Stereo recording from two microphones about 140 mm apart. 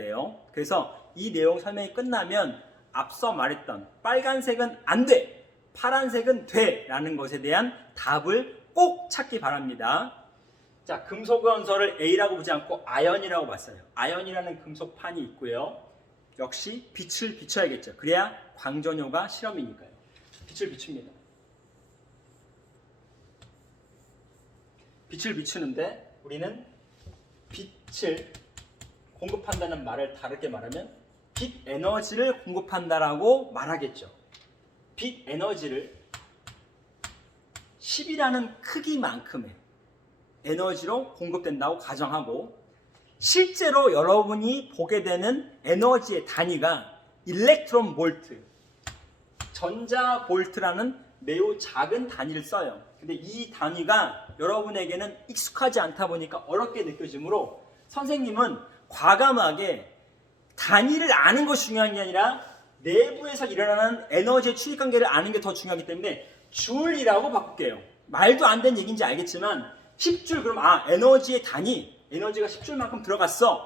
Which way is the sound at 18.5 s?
25° left (ahead or behind).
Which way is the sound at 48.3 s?
5° left (ahead or behind).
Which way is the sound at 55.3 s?
20° left (ahead or behind).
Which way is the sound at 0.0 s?
20° left (ahead or behind).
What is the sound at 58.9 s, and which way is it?
A man's voice, 25° left (ahead or behind).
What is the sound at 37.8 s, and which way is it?
Speech, 5° left (ahead or behind).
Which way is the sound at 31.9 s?
20° left (ahead or behind).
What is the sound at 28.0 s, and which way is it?
Speech, 5° right (ahead or behind).